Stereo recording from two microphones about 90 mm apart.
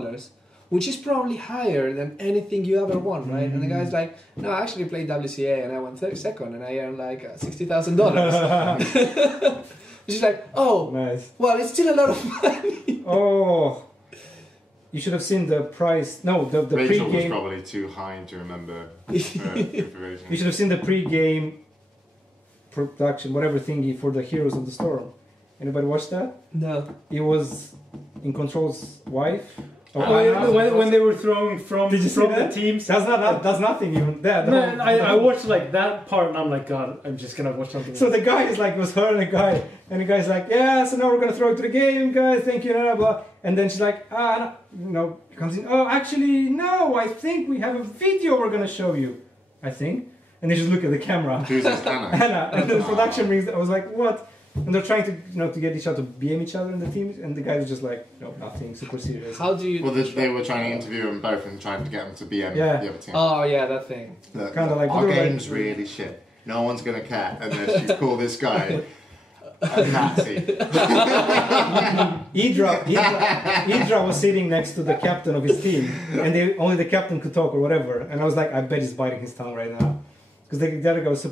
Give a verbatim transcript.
dollars, which is probably higher than anything you ever won, right? Mm-hmm. And the guy's like, no, I actually played W C A and I won thirty-second and I earned like sixty thousand dollars. Which is like, oh, nice. Well, it's still a lot of money. Oh, you should have seen the price. No, the, the Rachel pre-game. was probably too high to remember uh, information. You should have seen the pre-game production, whatever thingy for the Heroes of the Storm. Anybody watch that? No. It was in Control's wife. Oh, oh, yeah, when, when they were throwing from, Did you from the teams, that's not that, that's nothing even. That the Man, whole, I, I watched like that part and I'm like, God, I'm just gonna watch something. So else. The guy is like, was her and the guy, and the guy's like, yeah, so now we're gonna throw it to the game, guys. Thank you, blah blah. blah. And then she's like, ah, no, you know, comes in. Oh, actually, no, I think we have a video we're gonna show you. I think, and they just look at the camera. Who's this Anna? Anna, and then the production rings. I was like, what? And they're trying to, you know, to get each other to B M each other in the teams, and the guy was just like, no, nothing, super serious. How do you? Well, they, they were trying to interview them both and trying to get them to B M yeah. the other team. Oh yeah, that thing. Kind of like our game's like, really shit. No one's gonna care unless you call this guy a Nazi. Idra, Idra, Idra was sitting next to the captain of his team, and they, only the captain could talk or whatever. And I was like, I bet he's biting his tongue right now, because the, the other guy was.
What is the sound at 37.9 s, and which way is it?
Speech, 20° left (ahead or behind).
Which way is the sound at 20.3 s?
15° left (ahead or behind).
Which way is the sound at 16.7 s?
5° right (ahead or behind).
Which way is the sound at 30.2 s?
15° right (ahead or behind).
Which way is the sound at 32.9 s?
25° left (ahead or behind).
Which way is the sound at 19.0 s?
5° left (ahead or behind).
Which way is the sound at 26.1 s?
25° left (ahead or behind).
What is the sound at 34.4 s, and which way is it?
Speech, 15° right (ahead or behind).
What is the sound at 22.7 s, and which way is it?
Speech, 20° left (ahead or behind).